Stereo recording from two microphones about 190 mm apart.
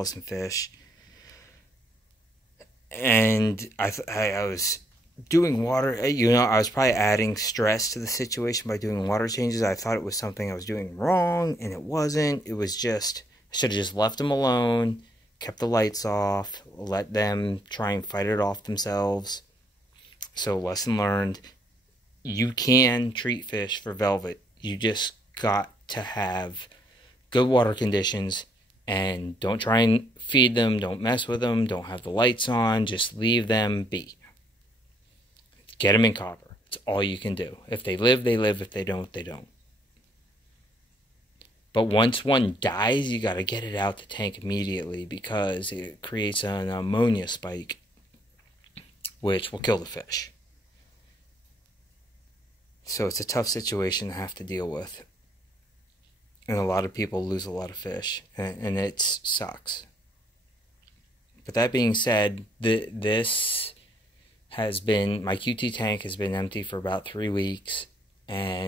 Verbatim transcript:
some fish. And I, I, I was doing water, you know, I was probably adding stress to the situation by doing water changes. I thought it was something I was doing wrong, and it wasn't. It was just, I should have just left them alone, kept the lights off, let them try and fight it off themselves. So, lesson learned, you can treat fish for velvet. You just got to have good water conditions, and don't try and feed them, don't mess with them, don't have the lights on, just leave them be. Get them in copper. It's all you can do. If they live, they live. If they don't, they don't. But once one dies, you got to get it out the tank immediately, because it creates an ammonia spike, which will kill the fish. So it's a tough situation to have to deal with. And a lot of people lose a lot of fish, and, and it sucks. But that being said, the, this has been, my Q T tank has been empty for about three weeks, and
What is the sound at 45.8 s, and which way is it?
Speech, 25° left (ahead or behind).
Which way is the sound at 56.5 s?
20° left (ahead or behind).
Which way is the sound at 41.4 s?
25° left (ahead or behind).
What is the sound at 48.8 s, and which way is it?
Speech, 30° left (ahead or behind).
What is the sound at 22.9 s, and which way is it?
Speech, 25° left (ahead or behind).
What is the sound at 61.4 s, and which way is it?
Speech, 20° left (ahead or behind).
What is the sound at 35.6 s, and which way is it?
Speech, 25° left (ahead or behind).